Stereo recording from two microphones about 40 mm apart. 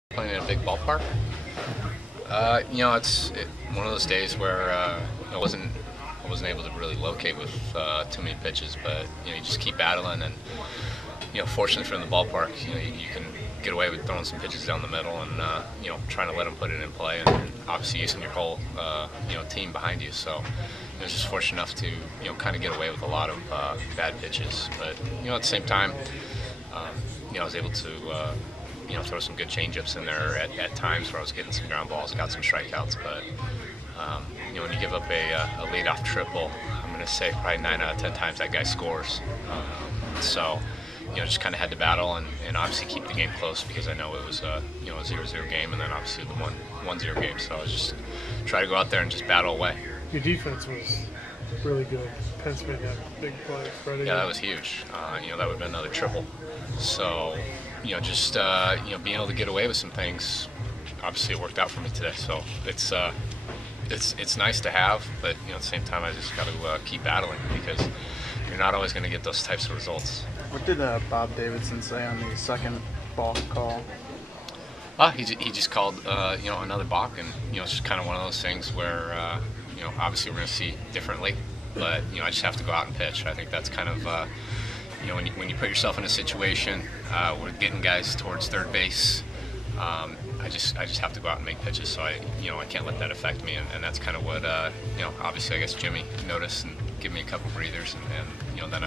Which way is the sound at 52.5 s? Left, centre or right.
Left.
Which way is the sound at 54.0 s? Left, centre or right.
Centre.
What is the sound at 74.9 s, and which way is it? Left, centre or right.
Speech, centre.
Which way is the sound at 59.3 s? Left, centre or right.
Centre.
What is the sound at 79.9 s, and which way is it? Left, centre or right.
Speech, centre.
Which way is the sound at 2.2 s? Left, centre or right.
Centre.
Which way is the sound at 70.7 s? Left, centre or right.
Left.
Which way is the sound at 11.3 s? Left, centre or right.
Centre.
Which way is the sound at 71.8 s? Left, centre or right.
Left.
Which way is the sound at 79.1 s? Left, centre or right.
Centre.